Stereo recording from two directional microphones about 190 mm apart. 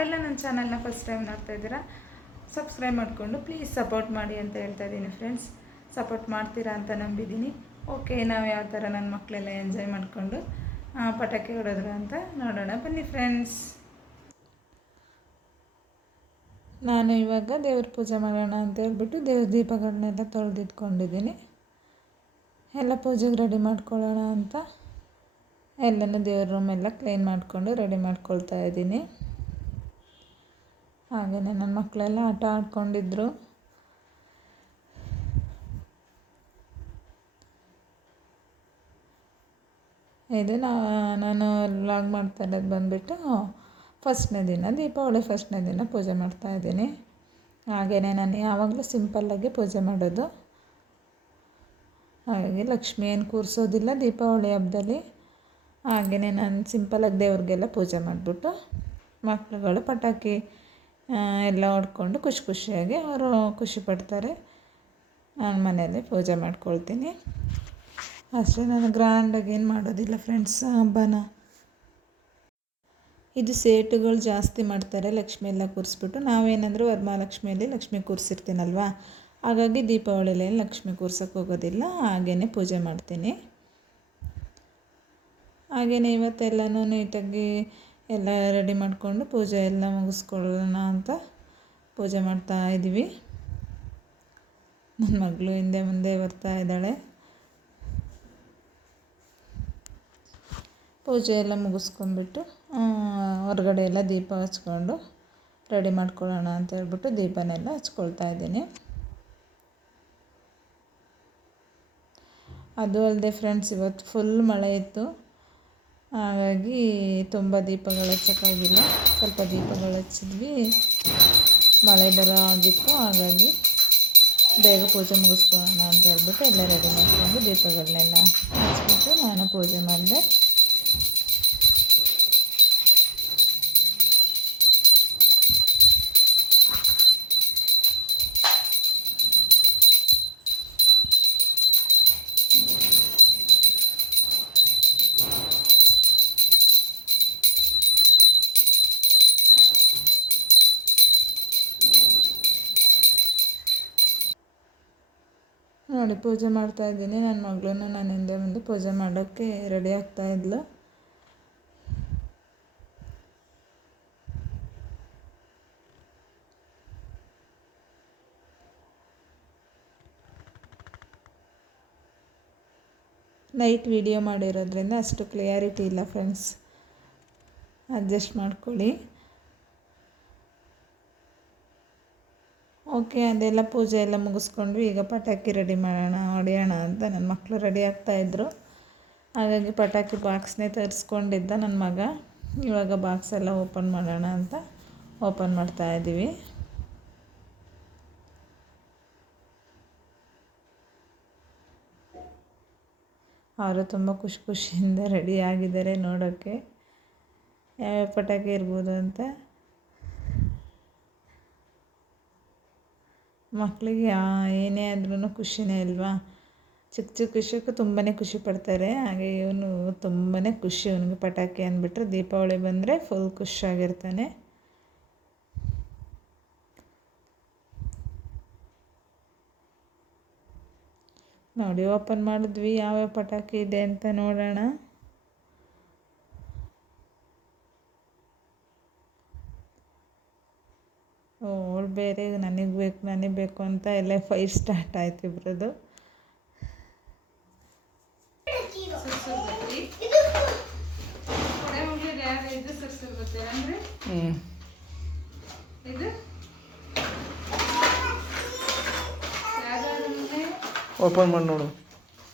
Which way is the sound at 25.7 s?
30° right (ahead or behind).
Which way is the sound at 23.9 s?
25° right (ahead or behind).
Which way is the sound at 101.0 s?
25° right (ahead or behind).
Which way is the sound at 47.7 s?
30° right (ahead or behind).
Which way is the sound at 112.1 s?
25° right (ahead or behind).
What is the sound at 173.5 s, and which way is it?
A woman's voice, 30° right (ahead or behind).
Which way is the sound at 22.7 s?
30° right (ahead or behind).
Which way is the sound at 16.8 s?
30° right (ahead or behind).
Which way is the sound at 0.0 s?
10° left (ahead or behind).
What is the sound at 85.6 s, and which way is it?
A woman's voice, 30° right (ahead or behind).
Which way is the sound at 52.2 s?
30° right (ahead or behind).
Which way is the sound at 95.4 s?
30° right (ahead or behind).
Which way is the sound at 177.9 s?
30° right (ahead or behind).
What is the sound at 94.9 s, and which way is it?
Speech, 30° right (ahead or behind).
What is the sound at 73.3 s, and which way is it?
A woman's voice, 35° right (ahead or behind).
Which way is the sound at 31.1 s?
30° right (ahead or behind).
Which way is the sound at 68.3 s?
30° right (ahead or behind).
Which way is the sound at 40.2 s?
30° right (ahead or behind).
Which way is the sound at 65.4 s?
30° right (ahead or behind).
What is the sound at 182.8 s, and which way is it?
A woman's voice, 30° right (ahead or behind).